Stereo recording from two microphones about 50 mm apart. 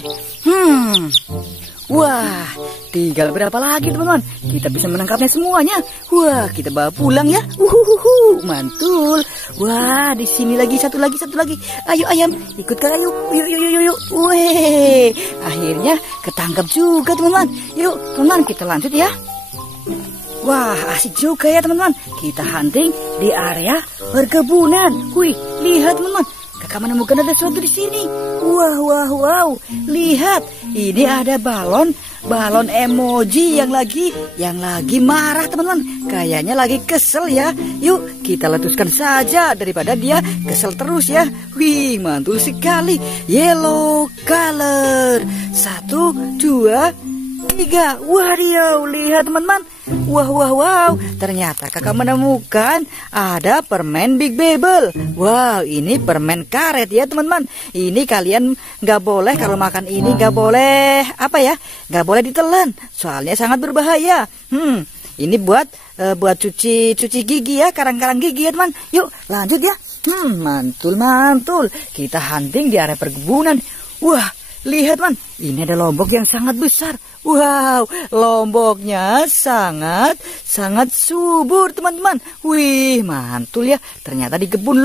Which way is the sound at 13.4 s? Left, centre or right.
Left.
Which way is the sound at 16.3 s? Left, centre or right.
Centre.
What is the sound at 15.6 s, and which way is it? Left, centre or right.
Speech, right.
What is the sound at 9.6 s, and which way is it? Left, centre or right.
Speech, right.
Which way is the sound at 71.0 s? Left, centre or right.
Right.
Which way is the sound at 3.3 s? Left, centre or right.
Right.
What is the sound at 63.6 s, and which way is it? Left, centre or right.
Speech, centre.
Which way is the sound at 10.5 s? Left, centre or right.
Centre.